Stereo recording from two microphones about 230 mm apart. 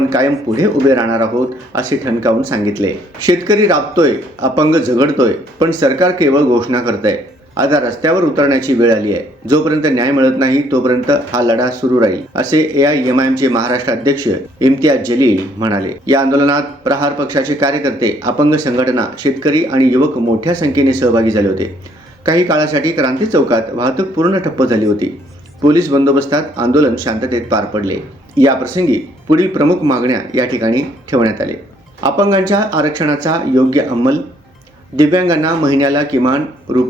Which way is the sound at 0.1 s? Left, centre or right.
Centre.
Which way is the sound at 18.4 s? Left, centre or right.
Centre.